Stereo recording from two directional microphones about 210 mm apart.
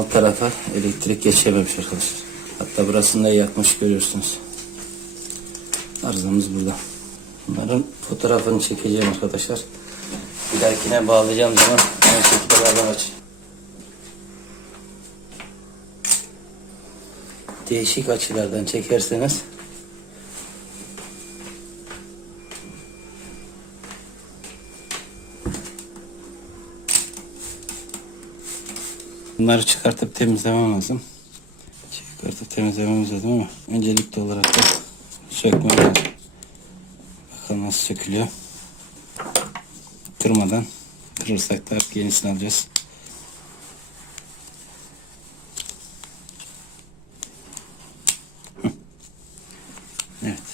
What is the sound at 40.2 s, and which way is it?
Speech, 40° left (ahead or behind).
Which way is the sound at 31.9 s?
35° left (ahead or behind).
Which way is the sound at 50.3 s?
45° left (ahead or behind).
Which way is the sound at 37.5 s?
35° left (ahead or behind).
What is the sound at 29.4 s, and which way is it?
Speech, 35° left (ahead or behind).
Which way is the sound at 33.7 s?
35° left (ahead or behind).